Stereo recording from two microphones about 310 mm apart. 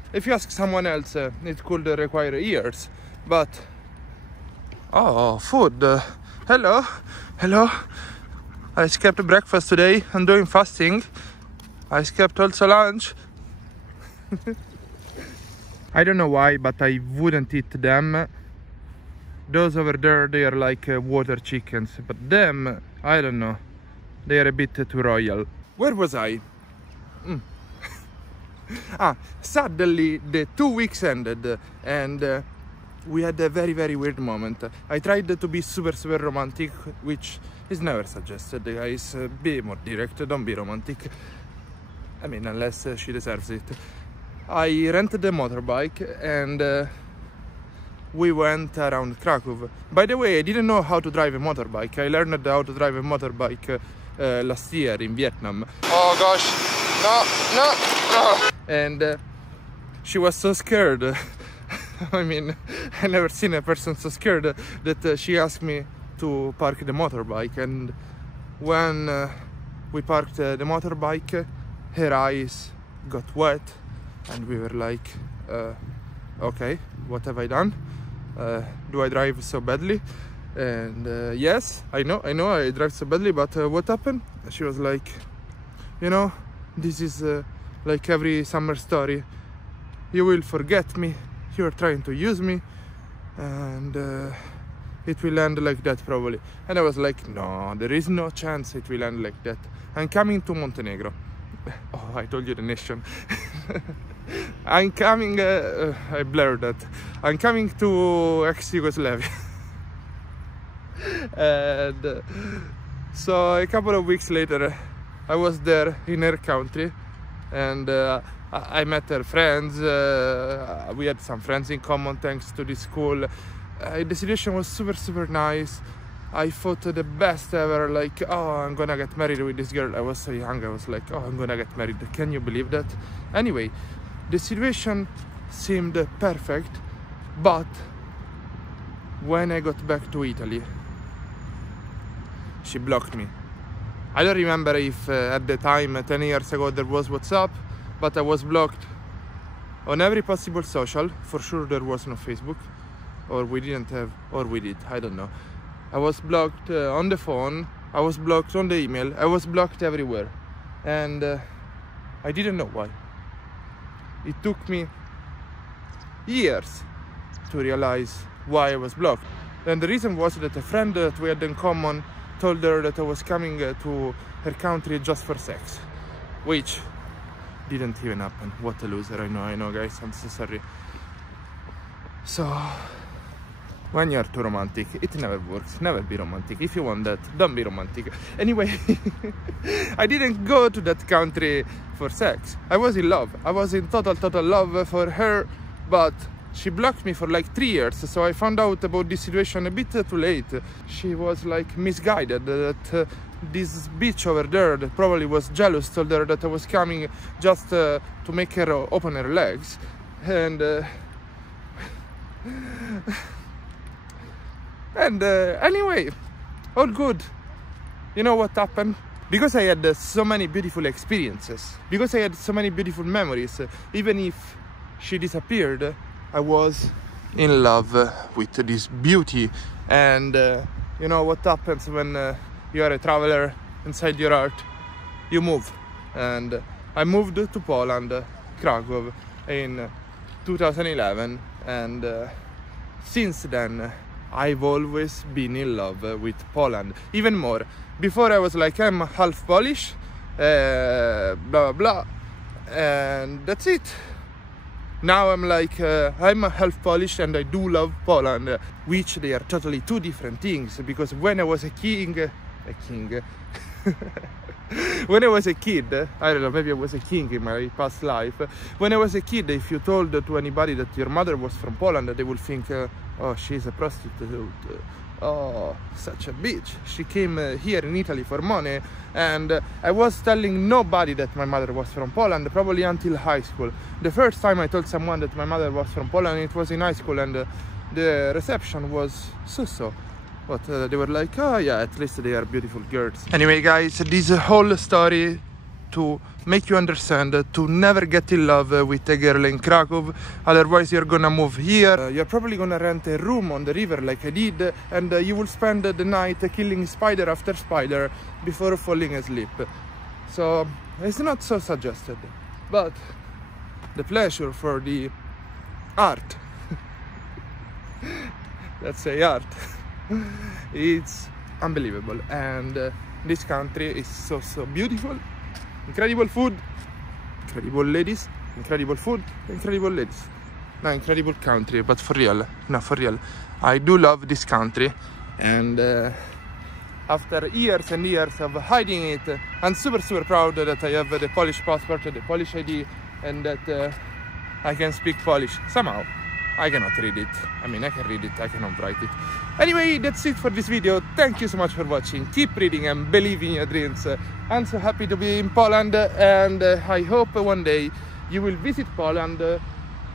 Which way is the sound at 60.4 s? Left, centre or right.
Centre.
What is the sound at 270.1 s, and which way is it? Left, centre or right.
Speech, centre.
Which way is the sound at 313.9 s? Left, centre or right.
Centre.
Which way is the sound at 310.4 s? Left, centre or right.
Centre.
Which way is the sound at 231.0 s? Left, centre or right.
Centre.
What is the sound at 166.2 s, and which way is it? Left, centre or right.
Speech, centre.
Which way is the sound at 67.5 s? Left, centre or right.
Centre.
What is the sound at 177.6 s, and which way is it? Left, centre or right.
Speech, centre.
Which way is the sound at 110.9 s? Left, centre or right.
Centre.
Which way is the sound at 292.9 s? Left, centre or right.
Centre.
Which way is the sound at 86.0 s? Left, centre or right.
Centre.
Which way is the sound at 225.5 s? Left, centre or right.
Centre.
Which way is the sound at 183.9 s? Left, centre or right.
Centre.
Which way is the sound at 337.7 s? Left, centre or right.
Centre.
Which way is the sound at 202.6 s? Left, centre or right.
Centre.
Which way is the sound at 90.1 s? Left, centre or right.
Centre.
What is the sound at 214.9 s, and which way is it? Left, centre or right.
Speech, centre.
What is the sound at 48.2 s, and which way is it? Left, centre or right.
Speech, centre.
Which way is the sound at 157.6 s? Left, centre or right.
Centre.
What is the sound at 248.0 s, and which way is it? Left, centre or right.
Speech, centre.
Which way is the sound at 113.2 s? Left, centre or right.
Centre.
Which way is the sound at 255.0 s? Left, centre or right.
Centre.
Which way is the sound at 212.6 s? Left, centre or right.
Centre.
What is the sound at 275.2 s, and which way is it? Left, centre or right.
Speech, centre.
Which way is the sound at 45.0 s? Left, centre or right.
Centre.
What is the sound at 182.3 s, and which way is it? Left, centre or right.
Speech, centre.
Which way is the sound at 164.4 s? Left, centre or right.
Centre.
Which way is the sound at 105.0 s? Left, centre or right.
Centre.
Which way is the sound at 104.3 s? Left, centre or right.
Centre.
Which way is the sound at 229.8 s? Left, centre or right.
Right.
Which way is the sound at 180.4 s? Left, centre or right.
Centre.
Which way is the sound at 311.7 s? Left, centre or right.
Centre.